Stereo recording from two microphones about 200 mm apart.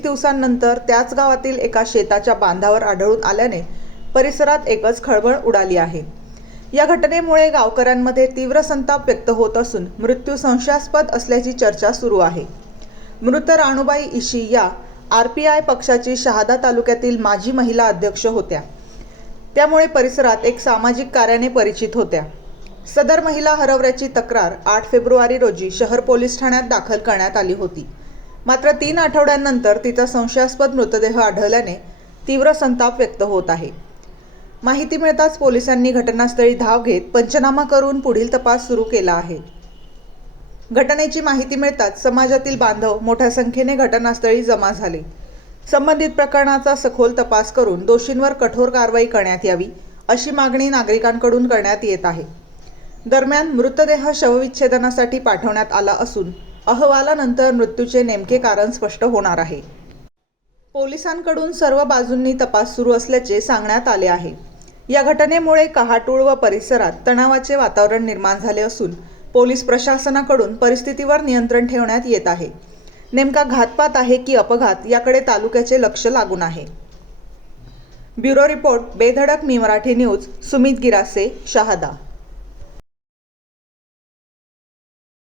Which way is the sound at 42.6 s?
25° right (ahead or behind).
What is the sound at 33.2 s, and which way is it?
Speech, 45° right (ahead or behind).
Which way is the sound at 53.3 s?
25° right (ahead or behind).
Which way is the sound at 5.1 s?
25° right (ahead or behind).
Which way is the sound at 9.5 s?
20° right (ahead or behind).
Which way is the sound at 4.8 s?
45° right (ahead or behind).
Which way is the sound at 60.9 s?
25° right (ahead or behind).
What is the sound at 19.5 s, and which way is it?
Speech, 20° right (ahead or behind).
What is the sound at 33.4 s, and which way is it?
A woman's voice, 25° right (ahead or behind).